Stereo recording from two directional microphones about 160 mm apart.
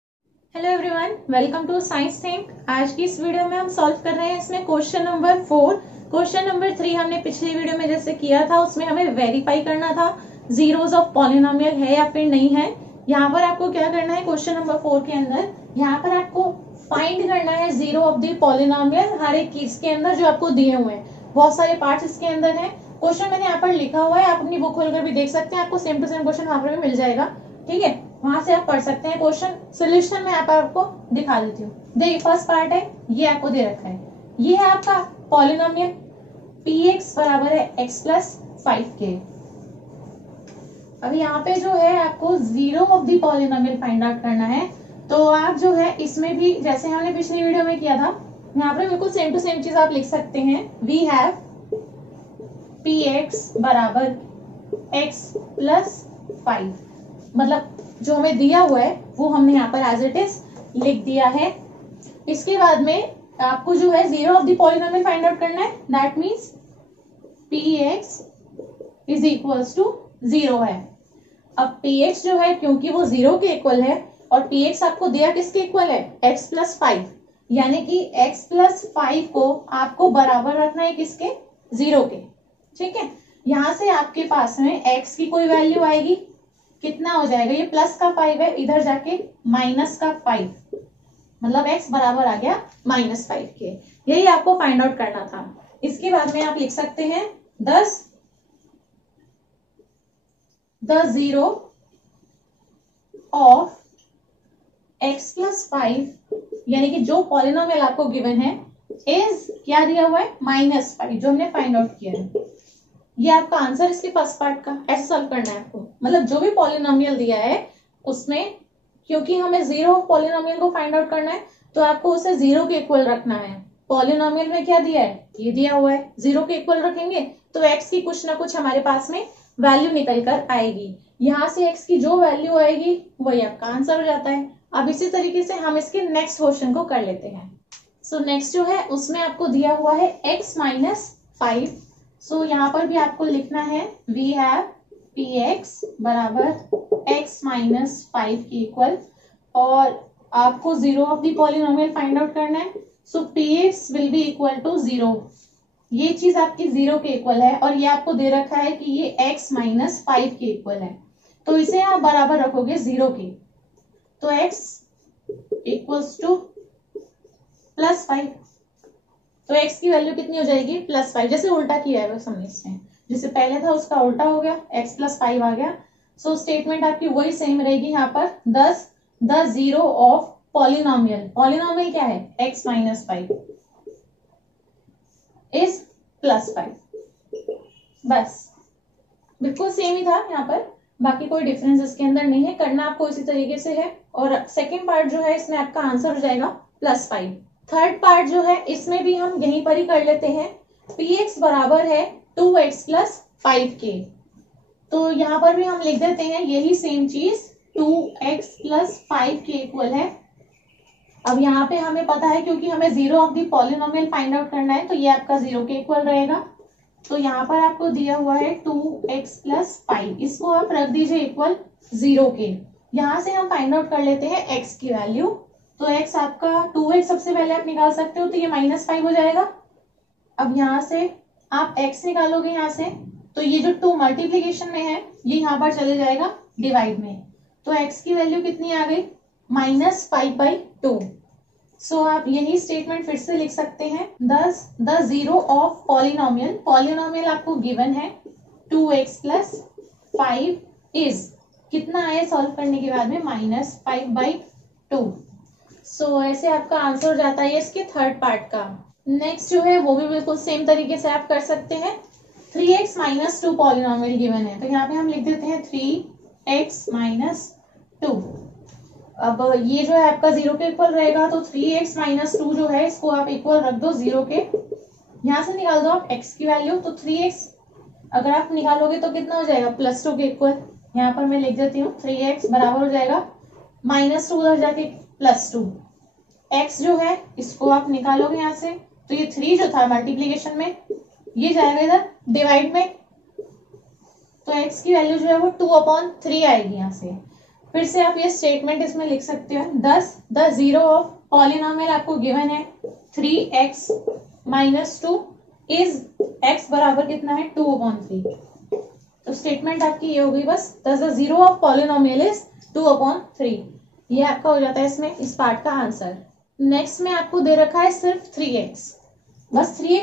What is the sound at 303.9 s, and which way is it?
Speech, 5° right (ahead or behind).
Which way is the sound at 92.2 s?
20° left (ahead or behind).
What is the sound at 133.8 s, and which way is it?
A woman's voice, 30° left (ahead or behind).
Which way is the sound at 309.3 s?
15° left (ahead or behind).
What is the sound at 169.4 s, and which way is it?
A woman's voice, 20° left (ahead or behind).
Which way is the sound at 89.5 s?
10° left (ahead or behind).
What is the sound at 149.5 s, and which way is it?
A woman's voice, 15° left (ahead or behind).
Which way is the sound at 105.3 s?
10° left (ahead or behind).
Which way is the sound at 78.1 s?
15° left (ahead or behind).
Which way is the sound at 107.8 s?
25° left (ahead or behind).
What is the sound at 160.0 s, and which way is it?
A woman's voice, 20° left (ahead or behind).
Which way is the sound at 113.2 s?
20° left (ahead or behind).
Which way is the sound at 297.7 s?
25° left (ahead or behind).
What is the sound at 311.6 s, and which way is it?
A woman's voice, 20° left (ahead or behind).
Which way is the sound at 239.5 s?
20° left (ahead or behind).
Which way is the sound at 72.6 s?
20° left (ahead or behind).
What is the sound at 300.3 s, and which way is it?
A woman's voice, 25° left (ahead or behind).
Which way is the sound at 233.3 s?
15° left (ahead or behind).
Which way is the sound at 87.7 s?
20° left (ahead or behind).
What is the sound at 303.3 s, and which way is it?
A woman's voice, 10° left (ahead or behind).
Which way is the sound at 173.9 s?
20° left (ahead or behind).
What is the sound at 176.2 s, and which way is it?
A woman's voice, 20° left (ahead or behind).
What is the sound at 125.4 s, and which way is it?
A woman's voice, 25° left (ahead or behind).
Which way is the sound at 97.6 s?
15° left (ahead or behind).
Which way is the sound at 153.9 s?
Centre (ahead or behind).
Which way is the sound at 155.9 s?
15° left (ahead or behind).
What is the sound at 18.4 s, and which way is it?
A woman's voice, 20° left (ahead or behind).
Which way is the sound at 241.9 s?
20° left (ahead or behind).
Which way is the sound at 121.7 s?
20° left (ahead or behind).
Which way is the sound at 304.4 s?
15° left (ahead or behind).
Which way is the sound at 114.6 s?
30° left (ahead or behind).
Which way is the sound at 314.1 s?
20° left (ahead or behind).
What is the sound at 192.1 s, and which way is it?
A woman's voice, 25° left (ahead or behind).